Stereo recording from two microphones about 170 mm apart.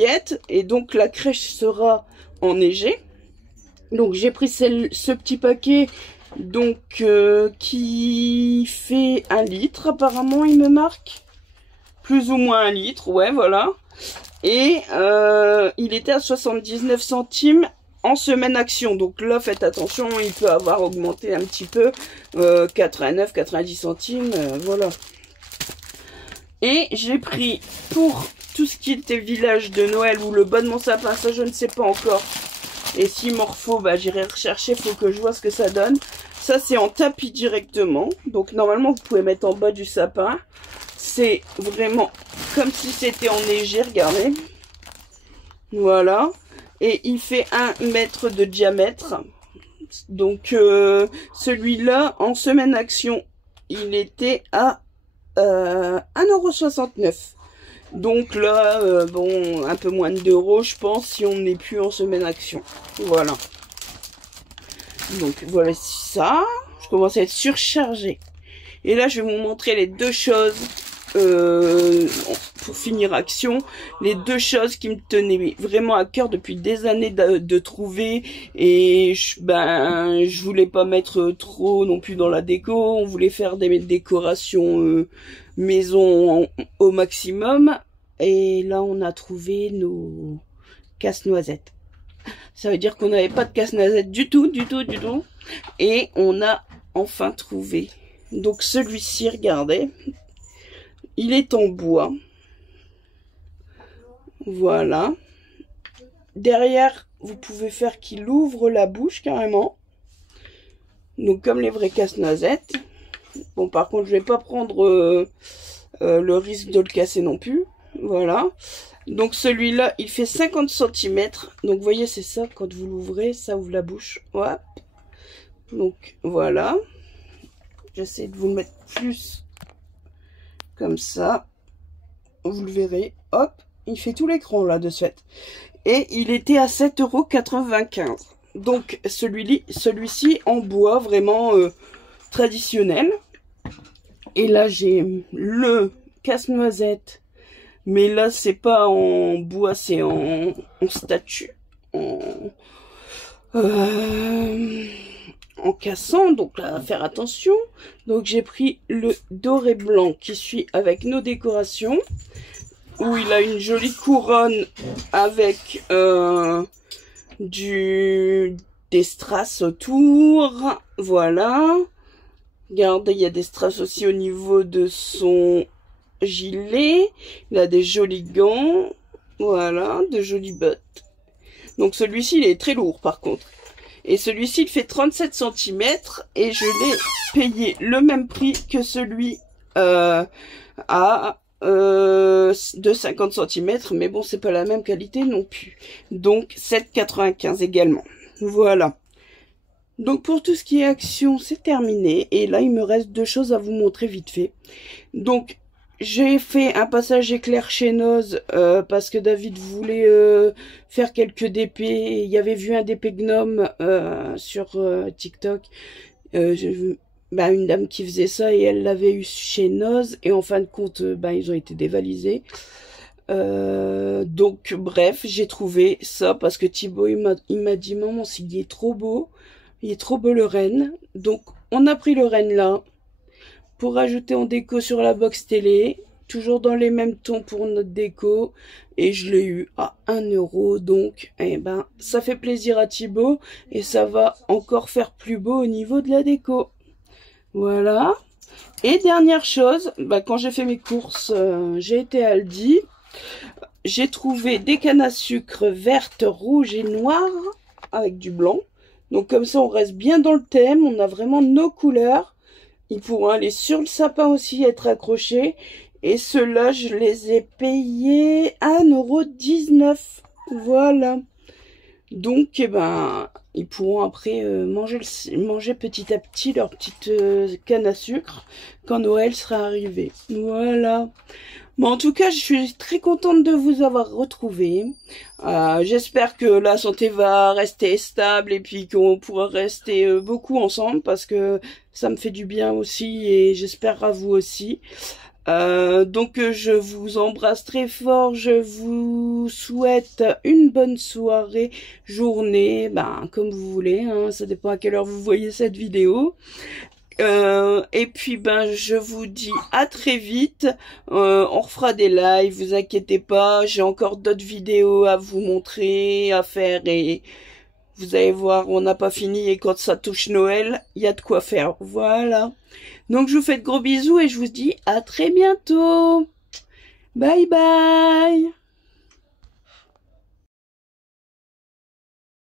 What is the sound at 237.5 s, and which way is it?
Speech, centre (ahead or behind).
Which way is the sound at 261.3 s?
10° right (ahead or behind).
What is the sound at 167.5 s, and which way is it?
Speech, centre (ahead or behind).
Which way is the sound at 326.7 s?
5° left (ahead or behind).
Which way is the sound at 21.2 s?
5° right (ahead or behind).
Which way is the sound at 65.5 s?
5° right (ahead or behind).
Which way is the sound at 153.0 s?
10° left (ahead or behind).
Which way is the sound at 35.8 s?
5° right (ahead or behind).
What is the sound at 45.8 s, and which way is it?
Speech, 10° right (ahead or behind).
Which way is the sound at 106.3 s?
Centre (ahead or behind).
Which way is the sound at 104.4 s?
5° right (ahead or behind).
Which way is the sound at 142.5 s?
10° left (ahead or behind).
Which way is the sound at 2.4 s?
5° right (ahead or behind).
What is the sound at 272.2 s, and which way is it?
Speech, 5° right (ahead or behind).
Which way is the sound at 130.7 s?
25° left (ahead or behind).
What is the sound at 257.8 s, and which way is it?
Speech, 15° right (ahead or behind).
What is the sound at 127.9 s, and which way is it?
Speech, 15° left (ahead or behind).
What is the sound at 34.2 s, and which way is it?
Speech, centre (ahead or behind).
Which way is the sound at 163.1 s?
5° right (ahead or behind).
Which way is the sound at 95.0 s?
5° left (ahead or behind).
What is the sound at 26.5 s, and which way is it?
Speech, 10° left (ahead or behind).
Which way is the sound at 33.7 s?
15° left (ahead or behind).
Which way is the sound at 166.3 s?
5° right (ahead or behind).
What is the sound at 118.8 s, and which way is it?
Speech, 5° right (ahead or behind).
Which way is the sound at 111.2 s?
Centre (ahead or behind).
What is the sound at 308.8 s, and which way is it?
Speech, centre (ahead or behind).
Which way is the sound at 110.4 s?
5° right (ahead or behind).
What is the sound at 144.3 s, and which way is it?
Speech, 15° left (ahead or behind).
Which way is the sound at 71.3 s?
10° right (ahead or behind).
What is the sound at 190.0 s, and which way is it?
Speech, 5° left (ahead or behind).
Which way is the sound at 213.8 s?
Centre (ahead or behind).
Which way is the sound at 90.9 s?
5° left (ahead or behind).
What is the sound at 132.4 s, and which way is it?
Speech, 25° left (ahead or behind).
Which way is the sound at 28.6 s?
5° left (ahead or behind).